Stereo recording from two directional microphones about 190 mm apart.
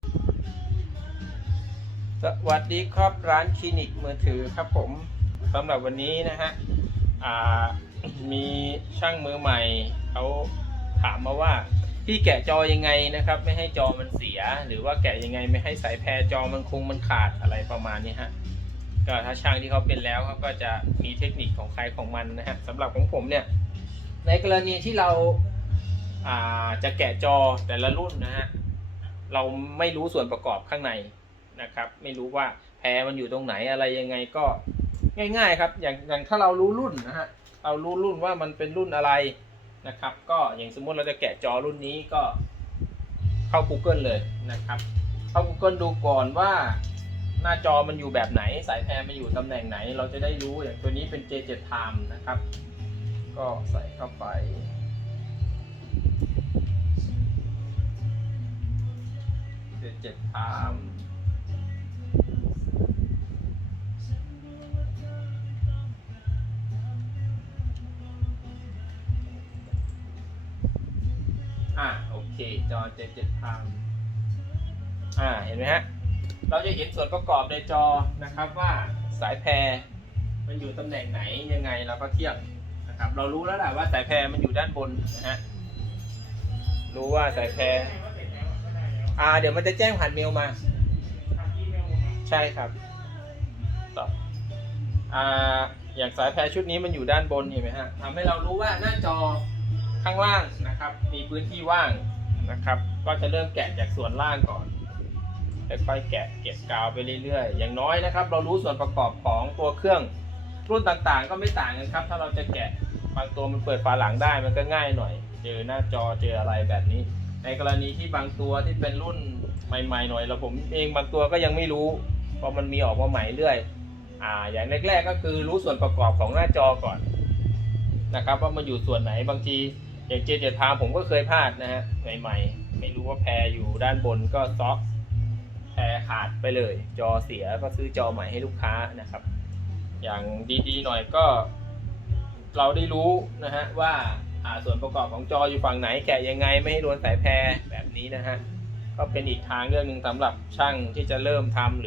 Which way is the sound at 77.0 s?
10° right (ahead or behind).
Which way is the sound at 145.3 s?
10° right (ahead or behind).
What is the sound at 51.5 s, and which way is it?
Speech, 10° right (ahead or behind).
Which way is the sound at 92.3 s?
15° right (ahead or behind).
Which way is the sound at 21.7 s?
10° right (ahead or behind).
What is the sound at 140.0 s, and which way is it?
Speech, 5° right (ahead or behind).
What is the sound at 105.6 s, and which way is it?
Speech, 10° right (ahead or behind).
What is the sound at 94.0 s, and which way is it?
Speech, 5° right (ahead or behind).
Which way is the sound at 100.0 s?
10° right (ahead or behind).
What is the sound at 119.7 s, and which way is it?
A man's voice, 5° right (ahead or behind).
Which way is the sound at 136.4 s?
10° right (ahead or behind).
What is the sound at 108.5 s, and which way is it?
A man's voice, 10° right (ahead or behind).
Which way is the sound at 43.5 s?
10° right (ahead or behind).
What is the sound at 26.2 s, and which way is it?
Speech, 10° right (ahead or behind).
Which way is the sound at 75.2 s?
10° right (ahead or behind).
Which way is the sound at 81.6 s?
5° right (ahead or behind).